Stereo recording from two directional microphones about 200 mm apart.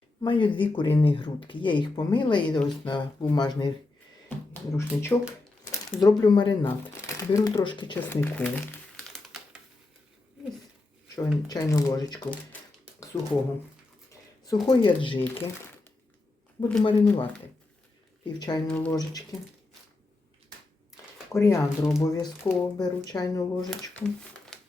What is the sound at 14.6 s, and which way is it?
Speech, 25° left (ahead or behind).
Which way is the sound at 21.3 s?
15° left (ahead or behind).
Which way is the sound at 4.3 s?
10° left (ahead or behind).